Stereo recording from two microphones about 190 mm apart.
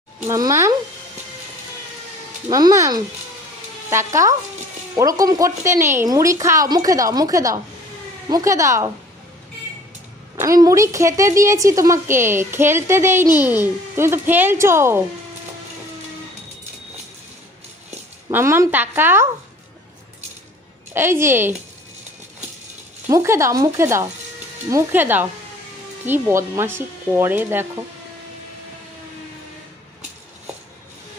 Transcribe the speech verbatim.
মাম্মাম মাম্মাম তাকাও, ওরকম করতে নেই। মুড়ি খাও, মুখে দাও, মুখে দাও, মুখে দাও। আমি মুড়ি খেতে দিয়েছি তোমাকে, খেলতে দেইনি, তুমি তো ফেলছো। মাম্মাম তাকাও, এই যে মুখে দাও, মুখে দাও, মুখে দাও। কি বদমাশি করে দেখো।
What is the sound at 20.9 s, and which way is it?
Speech, 10° right (ahead or behind).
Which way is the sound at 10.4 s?
15° right (ahead or behind).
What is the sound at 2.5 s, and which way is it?
A woman's voice, 15° right (ahead or behind).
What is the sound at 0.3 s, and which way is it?
A woman's voice, 15° right (ahead or behind).